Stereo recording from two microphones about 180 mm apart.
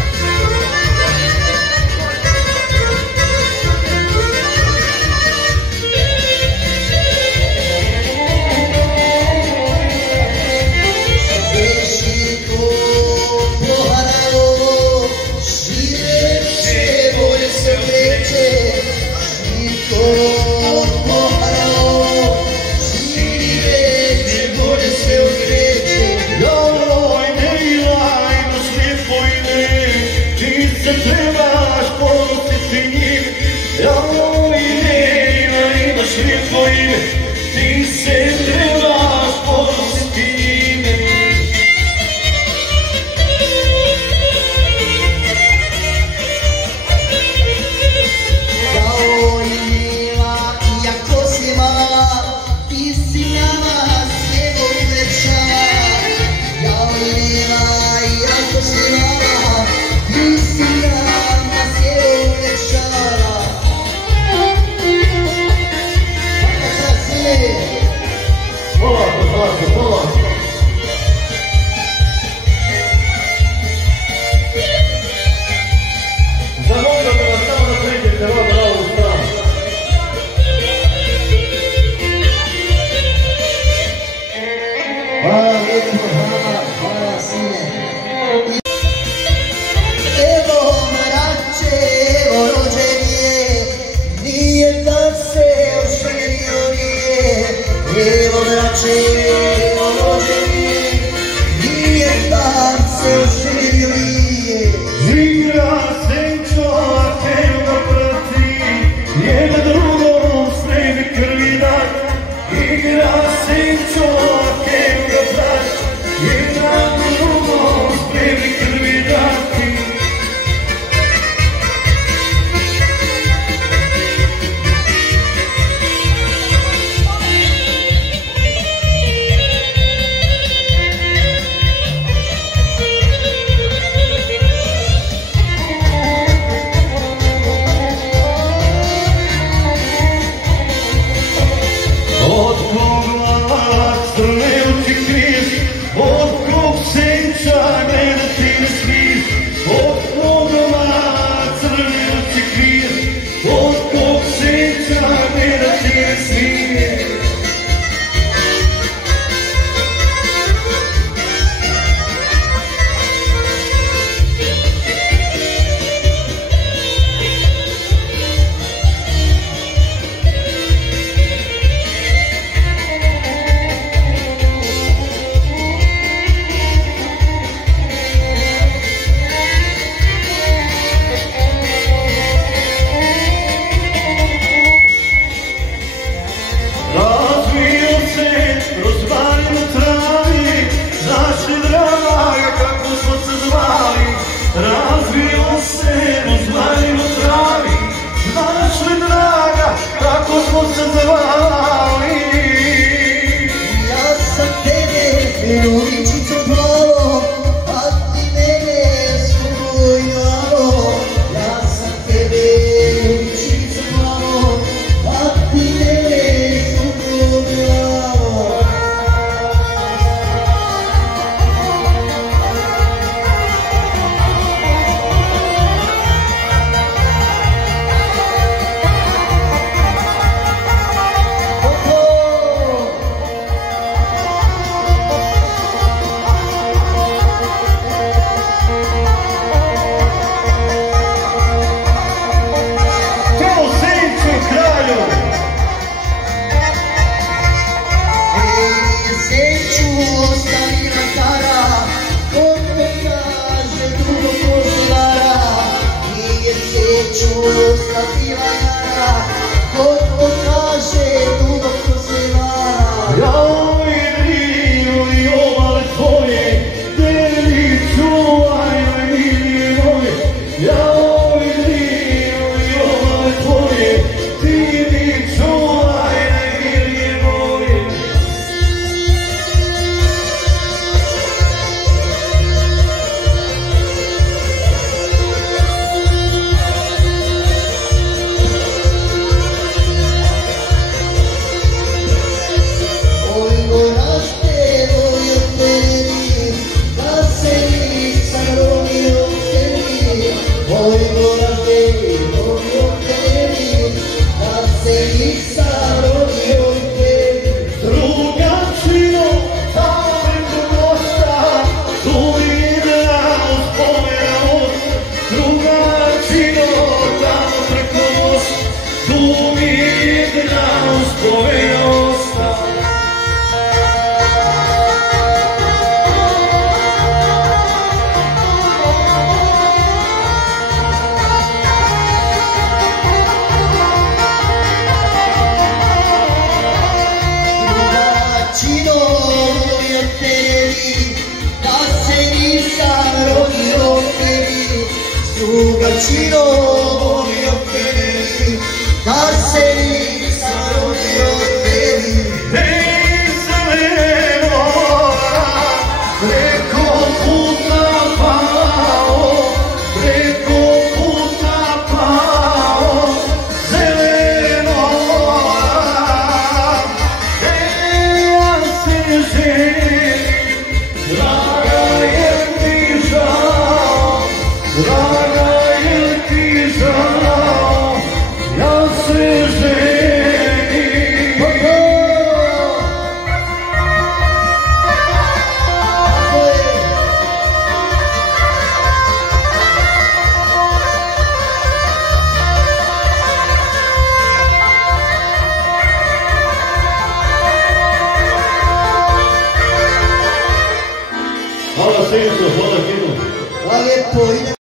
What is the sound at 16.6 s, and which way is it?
Music, 60° left (ahead or behind).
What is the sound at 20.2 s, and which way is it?
Music, 50° left (ahead or behind).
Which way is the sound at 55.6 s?
55° left (ahead or behind).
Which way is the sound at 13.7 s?
60° left (ahead or behind).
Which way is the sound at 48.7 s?
15° left (ahead or behind).